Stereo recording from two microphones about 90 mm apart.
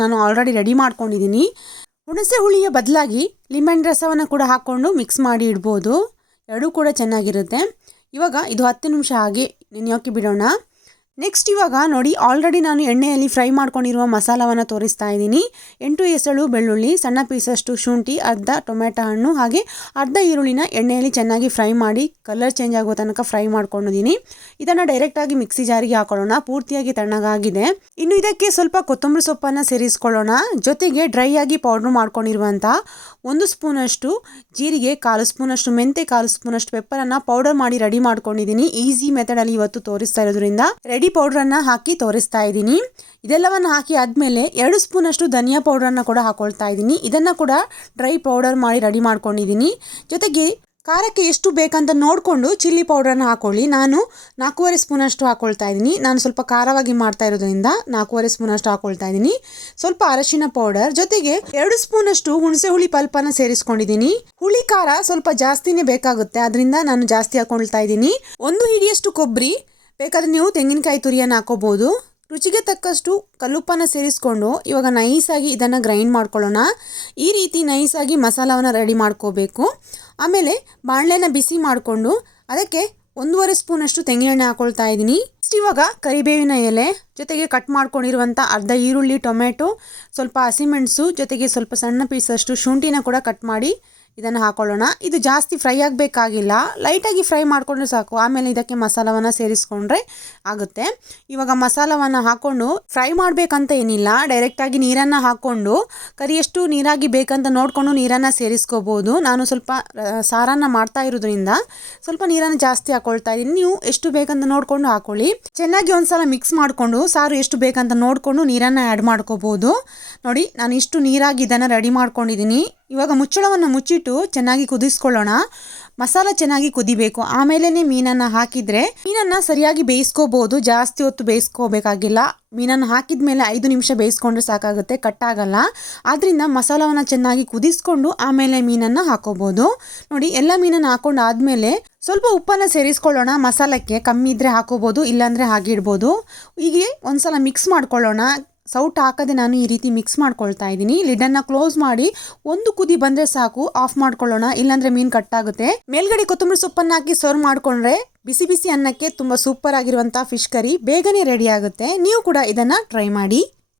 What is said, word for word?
ನಾನು already ready ಮಾಡ್ಕೊಂಡಿದ್ದೀನಿ. ಹುಣಸೆ ಹುಳಿಯ ಬದಲಾಗಿ ಲೆಮನ್ ರಸವನ್ನು ಕೂಡ ಹಾಕ್ಕೊಂಡು ಮಿಕ್ಸ್ ಮಾಡಿ ಇಡ್ಬೋದು, ಎರಡೂ ಕೂಡ ಚೆನ್ನಾಗಿರುತ್ತೆ. ಇವಾಗ ಇದು ಹತ್ತು ನಿಮಿಷ ಹಾಗೆ ನೆನೆಯೋಕ್ಕೆ ಬಿಡೋಣ. ನೆಕ್ಸ್ಟ್ ಇವಾಗ ನೋಡಿ ಆಲ್ರೆಡಿ ನಾನು ಎಣ್ಣೆಯಲ್ಲಿ ಫ್ರೈ ಮಾಡ್ಕೊಂಡಿರುವ ಮಸಾಲವನ್ನು ತೋರಿಸ್ತಾ ಇದ್ದೀನಿ. ಎಂಟು ಎಸಳು ಬೆಳ್ಳುಳ್ಳಿ, ಸಣ್ಣ ಪೀಸಷ್ಟು ಶುಂಠಿ, ಅರ್ಧ ಟೊಮೆಟೊ ಹಣ್ಣು ಹಾಗೆ ಅರ್ಧ ಈರುಳ್ಳಿನ ಎಣ್ಣೆಯಲ್ಲಿ ಚೆನ್ನಾಗಿ ಫ್ರೈ ಮಾಡಿ ಕಲರ್ ಚೇಂಜ್ ಆಗೋ ತನಕ ಫ್ರೈ ಮಾಡ್ಕೊಂಡಿದ್ದೀನಿ. ಇದನ್ನು ಡೈರೆಕ್ಟಾಗಿ ಮಿಕ್ಸಿ ಜಾರಿಗೆ ಹಾಕೊಳ್ಳೋಣ, ಪೂರ್ತಿಯಾಗಿ ತಣ್ಣಗಾಗಿದೆ. ಇನ್ನು ಇದಕ್ಕೆ ಸ್ವಲ್ಪ ಕೊತ್ತಂಬರಿ ಸೊಪ್ಪನ್ನು ಸೇರಿಸ್ಕೊಳ್ಳೋಣ. ಜೊತೆಗೆ ಡ್ರೈ ಆಗಿ ಪೌಡ್ರ್ ಮಾಡ್ಕೊಂಡಿರುವಂಥ ಒಂದು ಸ್ಪೂನಷ್ಟು ಜೀರಿಗೆ, ಕಾಲು ಸ್ಪೂನಷ್ಟು ಮೆಂತೆ, ಕಾಲು ಸ್ಪೂನಷ್ಟು ಪೆಪ್ಪರನ್ನು ಪೌಡರ್ ಮಾಡಿ ರೆಡಿ ಮಾಡ್ಕೊಂಡಿದ್ದೀನಿ. ಈಸಿ ಮೆಥಡಲ್ಲಿ ಇವತ್ತು ತೋರಿಸ್ತಾ ಇರೋದ್ರಿಂದ ರೆಡಿ ಪೌಡ್ರನ್ನು ಹಾಕಿ ತೋರಿಸ್ತಾ ಇದ್ದೀನಿ. ಇದೆಲ್ಲವನ್ನು ಹಾಕಿ ಆದಮೇಲೆ ಎರಡು ಸ್ಪೂನಷ್ಟು ಧನಿಯಾ ಪೌಡ್ರನ್ನು ಕೂಡ ಹಾಕೊಳ್ತಾ ಇದ್ದೀನಿ. ಇದನ್ನು ಕೂಡ ಡ್ರೈ ಪೌಡರ್ ಮಾಡಿ ರೆಡಿ ಮಾಡ್ಕೊಂಡಿದ್ದೀನಿ. ಜೊತೆಗೆ ಖಾರಕ್ಕೆ ಎಷ್ಟು ಬೇಕಂತ ನೋಡಿಕೊಂಡು ಚಿಲ್ಲಿ ಪೌಡ್ರನ್ನು ಹಾಕೊಳ್ಳಿ. ನಾನು ನಾಲ್ಕೂವರೆ ಸ್ಪೂನಷ್ಟು ಹಾಕೊಳ್ತಾ ಇದ್ದೀನಿ. ನಾನು ಸ್ವಲ್ಪ ಖಾರವಾಗಿ ಮಾಡ್ತಾ ಇರೋದ್ರಿಂದ ನಾಲ್ಕೂವರೆ ಸ್ಪೂನಷ್ಟು ಹಾಕೊಳ್ತಾ ಇದ್ದೀನಿ. ಸ್ವಲ್ಪ ಅರಶಿನ ಪೌಡರ್, ಜೊತೆಗೆ ಎರಡು ಸ್ಪೂನಷ್ಟು ಹುಣಸೆ ಹುಳಿ ಪಲ್ಪನ್ನು ಸೇರಿಸ್ಕೊಂಡಿದ್ದೀನಿ. ಹುಳಿ ಖಾರ ಸ್ವಲ್ಪ ಜಾಸ್ತಿನೇ ಬೇಕಾಗುತ್ತೆ, ಅದರಿಂದ ನಾನು ಜಾಸ್ತಿ ಹಾಕೊಳ್ತಾ ಇದ್ದೀನಿ. ಒಂದು ಹಿಡಿಯಷ್ಟು ಕೊಬ್ಬರಿ, ಬೇಕಾದರೆ ನೀವು ತೆಂಗಿನಕಾಯಿ ತುರಿಯನ್ನು ಹಾಕೋಬಹುದು. ರುಚಿಗೆ ತಕ್ಕಷ್ಟು ಕಲ್ಲುಪ್ಪನ್ನು ಸೇರಿಸ್ಕೊಂಡು ಇವಾಗ ನೈಸಾಗಿ ಇದನ್ನು ಗ್ರೈಂಡ್ ಮಾಡ್ಕೊಳ್ಳೋಣ. ಈ ರೀತಿ ನೈಸಾಗಿ ಮಸಾಲವನ್ನು ರೆಡಿ ಮಾಡ್ಕೋಬೇಕು. ಆಮೇಲೆ ಬಾಣಲೆನ ಬಿಸಿ ಮಾಡಿಕೊಂಡು ಅದಕ್ಕೆ ಒಂದೂವರೆ ಸ್ಪೂನಷ್ಟು ತೆಂಗಿನೆಣ್ಣೆ ಹಾಕೊಳ್ತಾ ಇದ್ದೀನಿ. ಇವಾಗ ಕರಿಬೇವಿನ ಎಲೆ, ಜೊತೆಗೆ ಕಟ್ ಮಾಡ್ಕೊಂಡಿರುವಂಥ ಅರ್ಧ ಈರುಳ್ಳಿ, ಟೊಮೆಟೊ, ಸ್ವಲ್ಪ ಹಸಿಮೆಣಸು, ಜೊತೆಗೆ ಸ್ವಲ್ಪ ಸಣ್ಣ ಪೀಸಷ್ಟು ಶುಂಠಿನ ಕೂಡ ಕಟ್ ಮಾಡಿ ಇದನ್ನು ಹಾಕೊಳ್ಳೋಣ. ಇದು ಜಾಸ್ತಿ ಫ್ರೈ ಆಗಬೇಕಾಗಿಲ್ಲ, ಲೈಟಾಗಿ ಫ್ರೈ ಮಾಡಿಕೊಂಡ್ರೆ ಸಾಕು. ಆಮೇಲೆ ಇದಕ್ಕೆ ಮಸಾಲವನ್ನು ಸೇರಿಸ್ಕೊಂಡ್ರೆ ಆಗುತ್ತೆ. ಇವಾಗ ಮಸಾಲವನ್ನು ಹಾಕ್ಕೊಂಡು ಫ್ರೈ ಮಾಡಬೇಕಂತ ಏನಿಲ್ಲ, ಡೈರೆಕ್ಟಾಗಿ ನೀರನ್ನು ಹಾಕ್ಕೊಂಡು ಕರಿ ಎಷ್ಟು ನೀರಾಗಿ ಬೇಕಂತ ನೋಡಿಕೊಂಡು ನೀರನ್ನು ಸೇರಿಸ್ಕೋಬೋದು. ನಾನು ಸ್ವಲ್ಪ ಸಾರನ್ನು ಮಾಡ್ತಾ ಇರೋದ್ರಿಂದ ಸ್ವಲ್ಪ ನೀರನ್ನು ಜಾಸ್ತಿ ಹಾಕ್ಕೊಳ್ತಾ ಇದ್ದೀನಿ. ನೀವು ಎಷ್ಟು ಬೇಕಂತ ನೋಡಿಕೊಂಡು ಹಾಕೊಳ್ಳಿ. ಚೆನ್ನಾಗಿ ಒಂದ್ಸಲ ಮಿಕ್ಸ್ ಮಾಡಿಕೊಂಡು ಸಾರು ಎಷ್ಟು ಬೇಕಂತ ನೋಡಿಕೊಂಡು ನೀರನ್ನು ಆ್ಯಡ್ ಮಾಡ್ಕೋಬೋದು. ನೋಡಿ ನಾನು ಇಷ್ಟು ನೀರಾಗಿ ಇದನ್ನು ರೆಡಿ ಮಾಡ್ಕೊಂಡಿದ್ದೀನಿ. ಇವಾಗ ಮುಚ್ಚಳವನ್ನು ಮುಚ್ಚಿಟ್ಟು ಚೆನ್ನಾಗಿ ಕುದಿಸ್ಕೊಳ್ಳೋಣ. ಮಸಾಲ ಚೆನ್ನಾಗಿ ಕುದಿಬೇಕು, ಆಮೇಲೆ ಮೀನನ್ನು ಹಾಕಿದರೆ ಮೀನನ್ನು ಸರಿಯಾಗಿ ಬೇಯಿಸ್ಕೋಬೋದು. ಜಾಸ್ತಿ ಹೊತ್ತು ಬೇಯಿಸ್ಕೋಬೇಕಾಗಿಲ್ಲ. ಮೀನನ್ನು ಹಾಕಿದ ಮೇಲೆ ಐದು ನಿಮಿಷ ಬೇಯಿಸ್ಕೊಂಡ್ರೆ ಸಾಕಾಗುತ್ತೆ, ಕಟ್ಟಾಗಲ್ಲ. ಆದ್ದರಿಂದ ಮಸಾಲವನ್ನು ಚೆನ್ನಾಗಿ ಕುದಿಸ್ಕೊಂಡು ಆಮೇಲೆ ಮೀನನ್ನು ಹಾಕೋಬೋದು. ನೋಡಿ ಎಲ್ಲ ಮೀನನ್ನು ಹಾಕೊಂಡು ಆದಮೇಲೆ ಸ್ವಲ್ಪ ಉಪ್ಪನ್ನು ಸೇರಿಸ್ಕೊಳ್ಳೋಣ. ಮಸಾಲಕ್ಕೆ ಕಮ್ಮಿ ಇದ್ದರೆ ಹಾಕೋಬೋದು, ಇಲ್ಲಾಂದರೆ ಹಾಗೆ ಇಡ್ಬೋದು. ಹೀಗೆ ಒಂದ್ಸಲ ಮಿಕ್ಸ್ ಮಾಡ್ಕೊಳ್ಳೋಣ. ಸೌಟ್ ಹಾಕದೆ ನಾನು ಈ ರೀತಿ ಮಿಕ್ಸ್ ಮಾಡ್ಕೊಳ್ತಾ ಇದ್ದೀನಿ. ಲಿಡನ್ನು ಕ್ಲೋಸ್ ಮಾಡಿ ಒಂದು ಕುದಿ ಬಂದರೆ ಸಾಕು, ಆಫ್ ಮಾಡ್ಕೊಳ್ಳೋಣ, ಇಲ್ಲಾಂದರೆ ಮೀನು ಕಟ್ಟಾಗುತ್ತೆ. ಮೇಲ್ಗಡೆ ಕೊತ್ತಂಬರಿ ಸೊಪ್ಪನ್ನು ಹಾಕಿ ಸರ್ವ್ ಮಾಡಿಕೊಂಡ್ರೆ ಬಿಸಿ ಬಿಸಿ ಅನ್ನಕ್ಕೆ ತುಂಬ ಸೂಪರ್ ಆಗಿರುವಂಥ ಫಿಶ್ ಕರಿ ಬೇಗನೆ ರೆಡಿ ಆಗುತ್ತೆ. ನೀವು ಕೂಡ ಇದನ್ನು ಟ್ರೈ ಮಾಡಿ.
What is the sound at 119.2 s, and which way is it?
A woman's voice, 50° left (ahead or behind).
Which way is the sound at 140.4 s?
45° left (ahead or behind).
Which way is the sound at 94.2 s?
45° left (ahead or behind).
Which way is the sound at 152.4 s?
40° left (ahead or behind).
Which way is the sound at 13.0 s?
40° left (ahead or behind).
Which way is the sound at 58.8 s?
45° left (ahead or behind).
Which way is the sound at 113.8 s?
45° left (ahead or behind).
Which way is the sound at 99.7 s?
30° left (ahead or behind).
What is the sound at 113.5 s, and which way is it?
Speech, 30° left (ahead or behind).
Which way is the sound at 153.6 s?
45° left (ahead or behind).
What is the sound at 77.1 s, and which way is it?
Speech, 70° left (ahead or behind).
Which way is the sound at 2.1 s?
45° left (ahead or behind).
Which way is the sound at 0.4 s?
50° left (ahead or behind).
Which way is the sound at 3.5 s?
40° left (ahead or behind).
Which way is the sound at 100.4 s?
40° left (ahead or behind).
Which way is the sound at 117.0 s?
35° left (ahead or behind).